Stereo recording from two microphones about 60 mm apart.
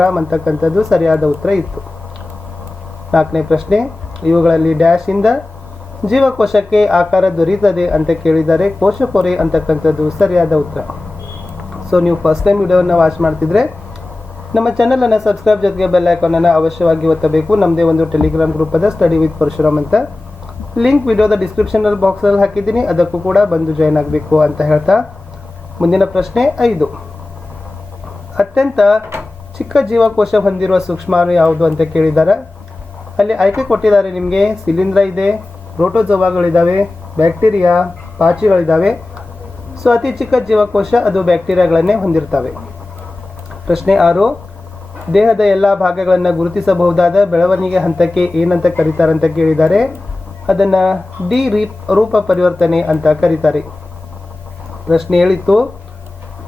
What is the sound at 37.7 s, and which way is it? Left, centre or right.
Speech, centre.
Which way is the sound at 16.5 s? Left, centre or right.
Centre.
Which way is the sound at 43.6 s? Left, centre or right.
Centre.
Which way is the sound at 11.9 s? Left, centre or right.
Centre.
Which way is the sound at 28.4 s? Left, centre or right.
Centre.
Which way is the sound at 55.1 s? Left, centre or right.
Centre.